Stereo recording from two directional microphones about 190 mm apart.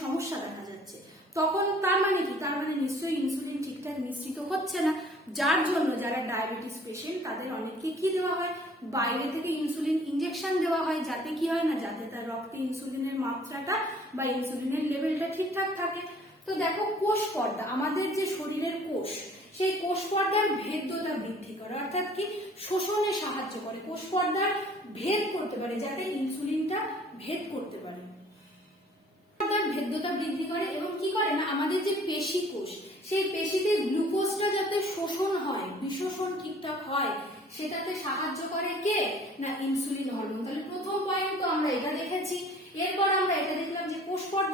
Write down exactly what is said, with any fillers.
সমস্যা দেখা যাচ্ছে, তখন তার মানে কি, তার মানে নিশ্চয়ই ইনসুলিন ঠিকঠাক নিঃসৃত হচ্ছে না, যার জন্য যারা ডায়াবেটিস পেশেন্ট তাদের অনেককে কি দেওয়া হয়, বাইরে থেকে ইনসুলিন ইনজেকশন দেওয়া হয়, যাতে কি হয় না, যাতে তার রক্তে ইনসুলিনের মাত্রাটা বা ইনসুলিনের লেভেলটা ঠিকঠাক থাকে। তো দেখো, কোষ পর্দা, আমাদের যে শরীরের কোষ, সেই কোষ পর্দার ভেদ্যতা বৃদ্ধি করে, অর্থাৎ কি শোষণে সাহায্য করে, কোষ পর্দার ভেদ করতে পারে, যাতে ইনসুলিনটা ভেদ করতে পারে, ভেদ্যতা বৃদ্ধি করে এবং কি করে না, আমাদের যে পেশি কোষ, সেই পেশিতে গ্লুকোজটা যাতে শোষণ হয়, বিশোষণ ঠিকঠাক হয়, সেটাতে সাহায্য করে কে না, ইনসুলিন হরমোন। তাহলে প্রথম পয়েন্ট তো আমরা এটা দেখেছি। এরপর আমরা এটা দেখলাম যে কোষ পর্দা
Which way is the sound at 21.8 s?
35° left (ahead or behind).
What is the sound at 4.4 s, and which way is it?
A woman's voice, centre (ahead or behind).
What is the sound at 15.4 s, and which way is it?
A woman's voice, 10° right (ahead or behind).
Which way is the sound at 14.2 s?
10° right (ahead or behind).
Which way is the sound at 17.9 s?
15° left (ahead or behind).